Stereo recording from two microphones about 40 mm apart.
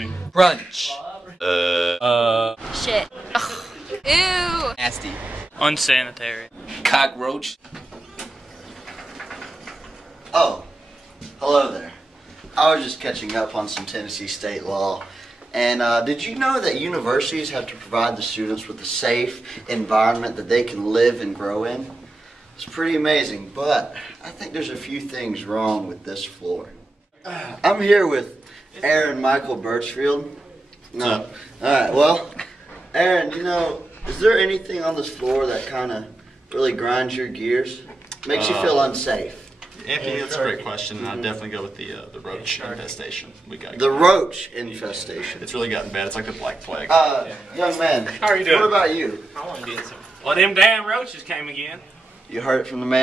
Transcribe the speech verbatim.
Brunch. Uh. Uh. Shit. Ugh. Ew. Nasty. Unsanitary. Cockroach. Oh. Hello there. I was just catching up on some Tennessee state law. And uh, did you know that universities have to provide the students with a safe environment that they can live and grow in? It's pretty amazing, but I think there's a few things wrong with this floor. I'm here with Aaron Michael Birchfield. No. Alright, well, Aaron, you know, is there anything on this floor that kind of really grinds your gears? Makes uh, you feel unsafe? Anthony, that's a great question, and I'd definitely go with the uh, the roach infestation. We got the roach infestation. It's really gotten bad. It's like the Black Plague. Uh, young man, how are you doing? What about you? I want to get some. Well, them damn roaches came again. You heard it from the man.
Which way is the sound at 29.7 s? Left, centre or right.
Centre.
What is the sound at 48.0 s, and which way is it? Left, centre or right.
A man's voice, centre.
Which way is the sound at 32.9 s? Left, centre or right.
Centre.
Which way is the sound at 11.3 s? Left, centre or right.
Centre.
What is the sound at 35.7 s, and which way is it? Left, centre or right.
A man's voice, centre.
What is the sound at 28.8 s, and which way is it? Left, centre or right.
Speech, centre.